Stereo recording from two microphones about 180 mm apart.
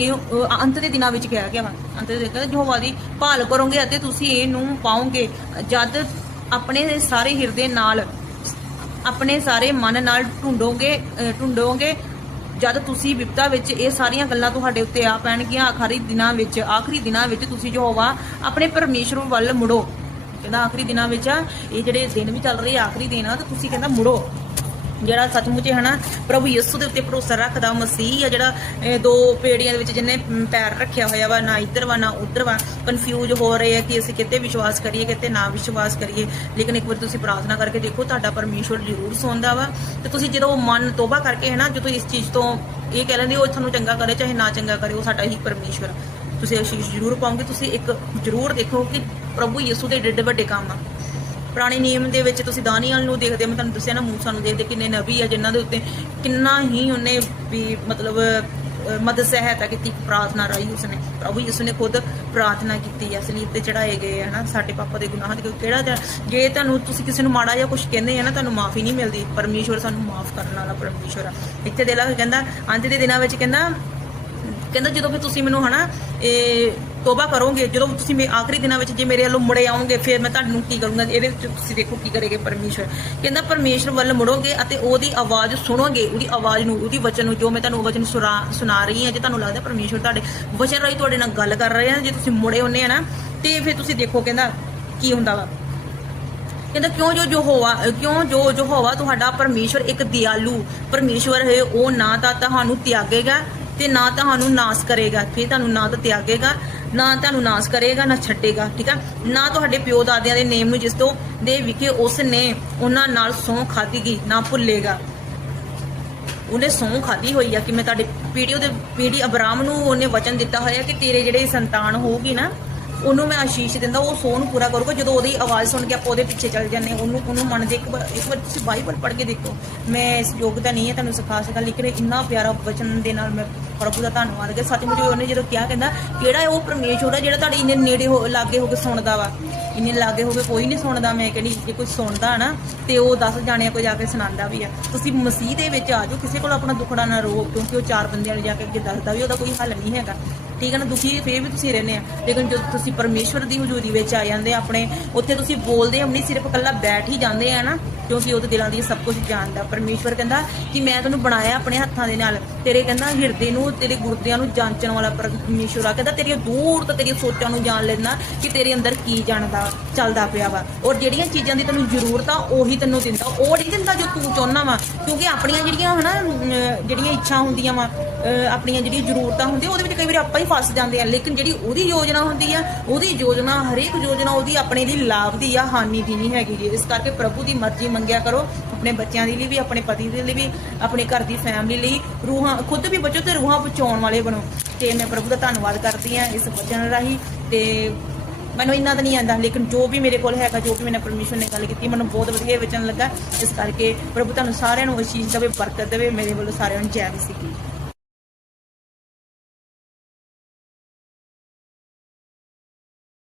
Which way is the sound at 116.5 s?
20° right (ahead or behind).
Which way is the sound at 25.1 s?
10° right (ahead or behind).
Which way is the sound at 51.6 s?
20° right (ahead or behind).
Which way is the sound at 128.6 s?
15° right (ahead or behind).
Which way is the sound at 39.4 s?
20° right (ahead or behind).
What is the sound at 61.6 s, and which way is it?
Speech, 20° right (ahead or behind).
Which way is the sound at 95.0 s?
15° right (ahead or behind).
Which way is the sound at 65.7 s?
20° right (ahead or behind).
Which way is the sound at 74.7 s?
15° right (ahead or behind).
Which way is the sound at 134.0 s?
15° right (ahead or behind).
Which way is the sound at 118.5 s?
15° right (ahead or behind).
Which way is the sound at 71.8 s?
15° right (ahead or behind).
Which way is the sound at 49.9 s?
20° right (ahead or behind).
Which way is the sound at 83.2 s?
15° right (ahead or behind).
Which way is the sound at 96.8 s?
15° right (ahead or behind).